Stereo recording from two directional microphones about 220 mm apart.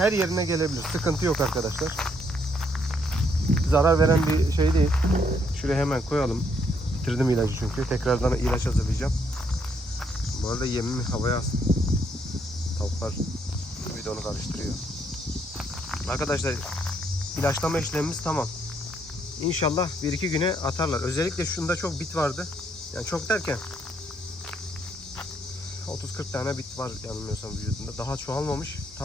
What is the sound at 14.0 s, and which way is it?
Speech, 5° left (ahead or behind).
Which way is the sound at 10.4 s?
20° left (ahead or behind).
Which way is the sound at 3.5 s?
10° right (ahead or behind).